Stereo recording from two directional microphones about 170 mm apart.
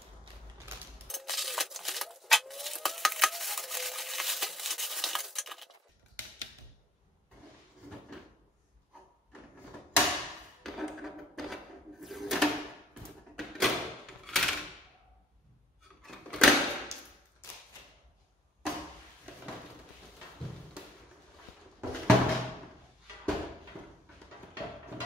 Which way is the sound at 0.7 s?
15° right (ahead or behind).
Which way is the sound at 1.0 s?
Centre (ahead or behind).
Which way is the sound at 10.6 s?
Centre (ahead or behind).